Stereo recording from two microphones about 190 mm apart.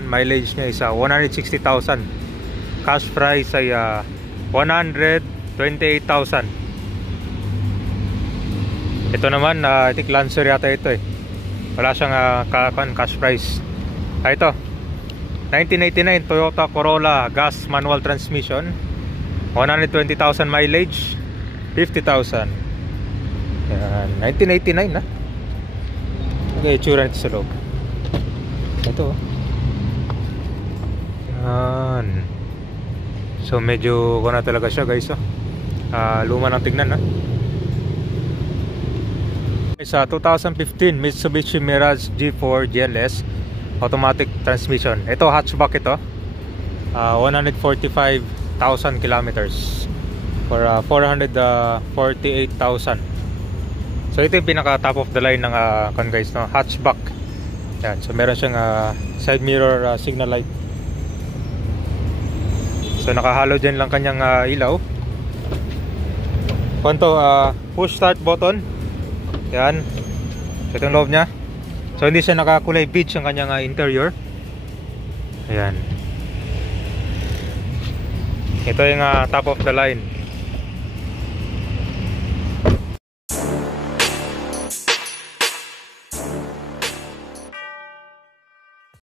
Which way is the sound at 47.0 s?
30° right (ahead or behind).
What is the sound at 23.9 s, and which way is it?
Speech, 20° right (ahead or behind).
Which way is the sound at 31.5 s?
5° right (ahead or behind).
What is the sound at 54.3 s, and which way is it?
Speech, 5° right (ahead or behind).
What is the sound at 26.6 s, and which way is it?
Speech, 25° right (ahead or behind).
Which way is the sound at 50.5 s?
25° right (ahead or behind).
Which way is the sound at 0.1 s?
20° right (ahead or behind).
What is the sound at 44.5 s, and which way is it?
Speech, 20° right (ahead or behind).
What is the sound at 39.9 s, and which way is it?
Speech, 15° right (ahead or behind).